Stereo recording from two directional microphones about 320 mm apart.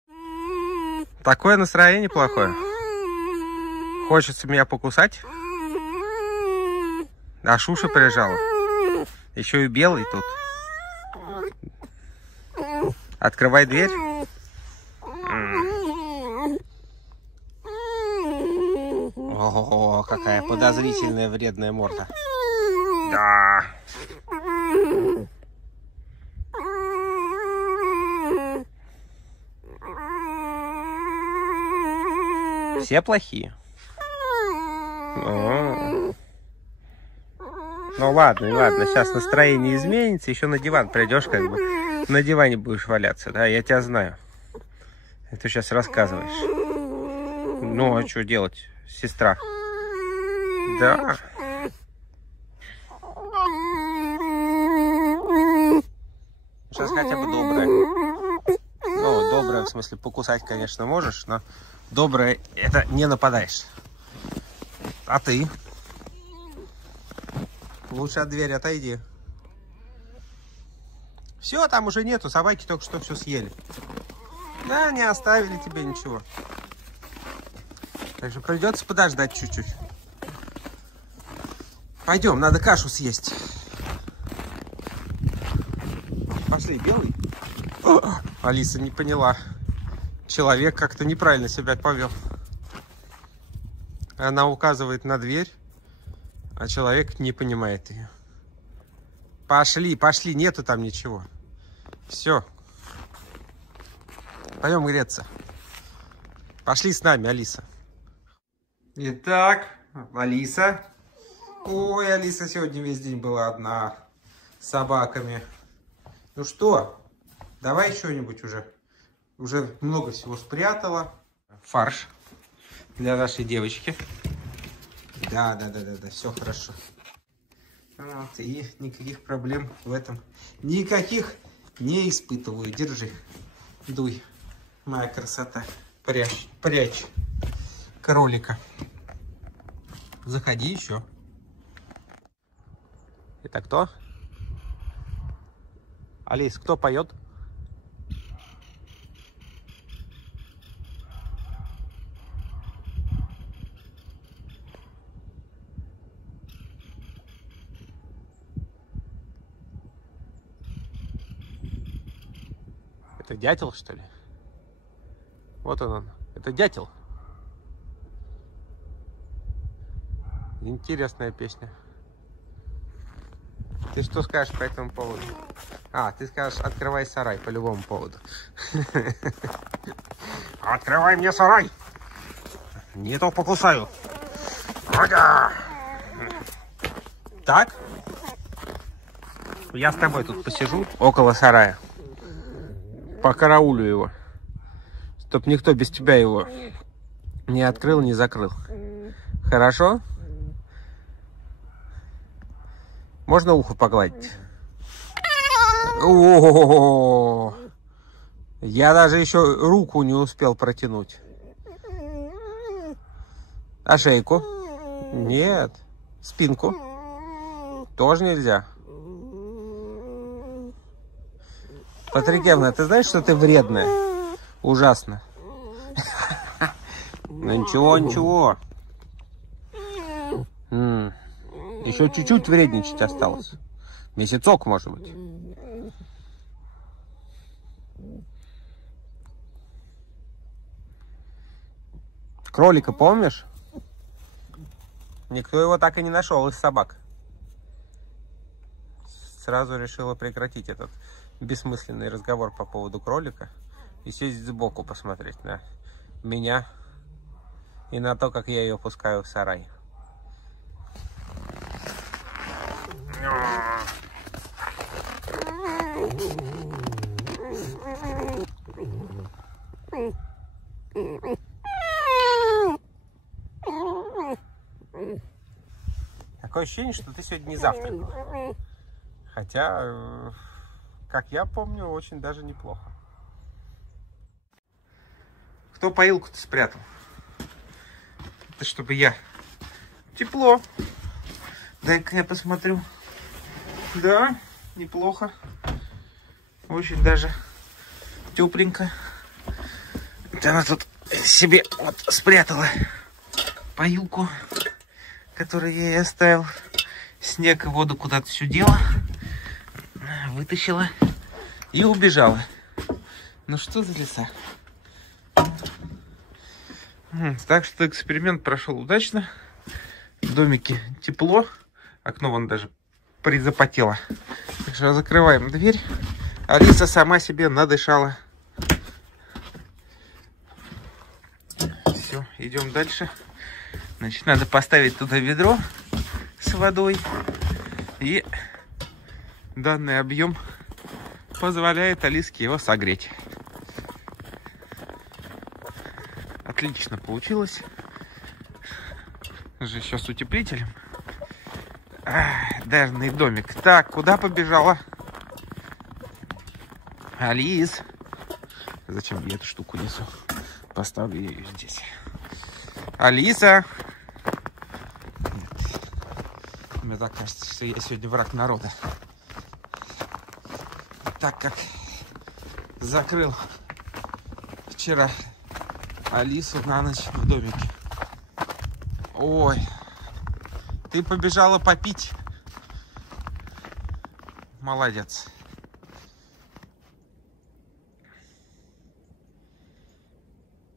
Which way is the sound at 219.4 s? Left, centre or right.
Centre.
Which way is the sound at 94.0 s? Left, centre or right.
Centre.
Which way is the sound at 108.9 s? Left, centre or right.
Centre.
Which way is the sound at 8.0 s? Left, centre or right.
Centre.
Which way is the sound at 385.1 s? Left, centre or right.
Centre.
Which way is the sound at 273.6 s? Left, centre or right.
Centre.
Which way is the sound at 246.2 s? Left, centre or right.
Centre.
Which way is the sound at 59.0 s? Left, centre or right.
Centre.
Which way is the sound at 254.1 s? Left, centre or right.
Centre.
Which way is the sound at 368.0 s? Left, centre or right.
Centre.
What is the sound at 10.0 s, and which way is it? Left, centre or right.
Wail, centre.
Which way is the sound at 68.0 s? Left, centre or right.
Centre.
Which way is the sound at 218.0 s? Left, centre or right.
Centre.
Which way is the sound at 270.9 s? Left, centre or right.
Centre.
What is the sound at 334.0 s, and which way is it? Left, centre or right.
Speech, centre.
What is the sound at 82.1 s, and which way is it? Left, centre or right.
Speech, centre.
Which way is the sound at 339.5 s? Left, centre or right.
Centre.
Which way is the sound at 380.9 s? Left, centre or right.
Centre.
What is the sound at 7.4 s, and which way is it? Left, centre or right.
Speech, centre.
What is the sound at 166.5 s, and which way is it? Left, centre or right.
Speech, centre.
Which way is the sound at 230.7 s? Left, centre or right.
Centre.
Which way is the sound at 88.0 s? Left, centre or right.
Centre.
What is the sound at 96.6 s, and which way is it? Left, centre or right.
A man's voice, centre.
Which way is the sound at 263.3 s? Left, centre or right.
Centre.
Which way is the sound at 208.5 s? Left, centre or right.
Centre.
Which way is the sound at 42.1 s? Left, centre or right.
Centre.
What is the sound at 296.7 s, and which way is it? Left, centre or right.
A man's voice, centre.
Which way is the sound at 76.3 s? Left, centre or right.
Centre.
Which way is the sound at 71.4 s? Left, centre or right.
Centre.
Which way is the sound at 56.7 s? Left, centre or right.
Centre.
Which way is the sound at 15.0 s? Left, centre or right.
Centre.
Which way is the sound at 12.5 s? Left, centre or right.
Centre.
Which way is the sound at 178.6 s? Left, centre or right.
Centre.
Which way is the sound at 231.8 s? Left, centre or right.
Centre.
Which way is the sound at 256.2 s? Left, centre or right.
Right.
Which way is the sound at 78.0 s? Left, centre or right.
Centre.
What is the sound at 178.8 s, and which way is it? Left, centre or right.
Speech, centre.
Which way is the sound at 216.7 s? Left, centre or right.
Centre.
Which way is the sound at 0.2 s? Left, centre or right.
Centre.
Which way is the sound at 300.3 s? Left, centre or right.
Centre.